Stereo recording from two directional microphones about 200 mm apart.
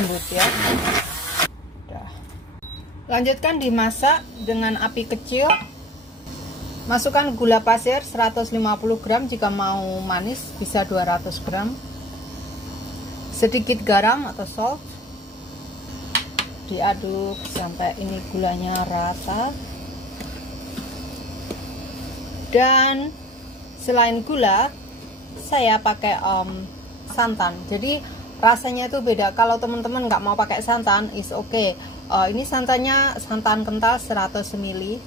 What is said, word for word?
lembut ya. Udah. Lanjutkan dimasak dengan api kecil. Masukkan gula pasir seratus lima puluh gram, jika mau manis bisa dua ratus gram. Sedikit garam atau salt. Diaduk sampai ini gulanya rata. Dan selain gula, saya pakai um, santan. Jadi rasanya itu beda. Kalau teman-teman nggak mau pakai santan, is oke. Okay. Uh, ini santannya santan kental seratus mililiter.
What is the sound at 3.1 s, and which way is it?
A woman's voice, 35° left (ahead or behind).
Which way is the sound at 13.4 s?
15° left (ahead or behind).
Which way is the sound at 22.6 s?
30° left (ahead or behind).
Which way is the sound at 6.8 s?
15° left (ahead or behind).